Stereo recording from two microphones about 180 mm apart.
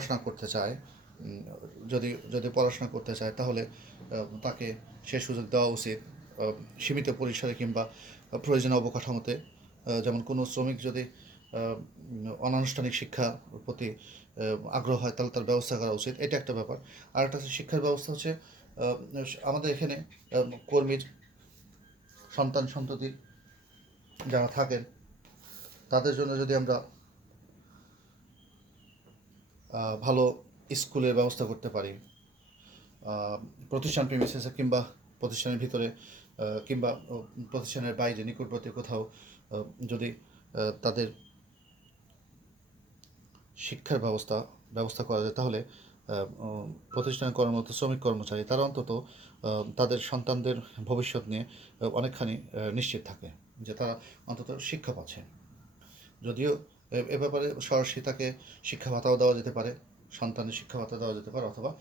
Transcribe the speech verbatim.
পড়াশোনা করতে চায়, যদি যদি পড়াশোনা করতে চায় তাহলে তাকে সে সুযোগ দেওয়া উচিত সীমিত পরিসরে কিংবা প্রয়োজনীয় অবকাঠামোতে। যেমন কোনো শ্রমিক যদি অনানুষ্ঠানিক শিক্ষার প্রতি আগ্রহ হয় তাহলে তার ব্যবস্থা করা উচিত, এটা একটা ব্যাপার। আর একটা শিক্ষার ব্যবস্থা হচ্ছে আমাদের এখানে কর্মীর সন্তান সন্ততি যারা থাকেন তাদের জন্য যদি আমরা ভালো স্কুলের ব্যবস্থা করতে পারি, প্রতিষ্ঠান প্রেমিসেসে কিংবা প্রতিষ্ঠানের ভিতরে কিংবা প্রতিষ্ঠানের বাইরে নিকটবর্তী কোথাও যদি তাদের শিক্ষার ব্যবস্থা ব্যবস্থা করা যায় তাহলে প্রতিষ্ঠানে কর্মরত শ্রমিক কর্মচারী তারা অন্তত তাদের সন্তানদের ভবিষ্যৎ নিয়ে অনেকখানি নিশ্চিত থাকে যে তারা অন্তত শিক্ষা পাচ্ছে। যদিও এ ব্যাপারে সরাসরি তাকে শিক্ষা ভাতাও দেওয়া যেতে পারে, সন্তানের শিক্ষা ভাতা দেওয়া যেতে পারে, অথবা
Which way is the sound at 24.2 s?
50° right (ahead or behind).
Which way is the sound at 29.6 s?
50° right (ahead or behind).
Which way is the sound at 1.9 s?
50° right (ahead or behind).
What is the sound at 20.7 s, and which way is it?
Speech, 50° right (ahead or behind).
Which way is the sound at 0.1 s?
45° right (ahead or behind).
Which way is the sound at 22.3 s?
50° right (ahead or behind).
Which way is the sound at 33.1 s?
50° right (ahead or behind).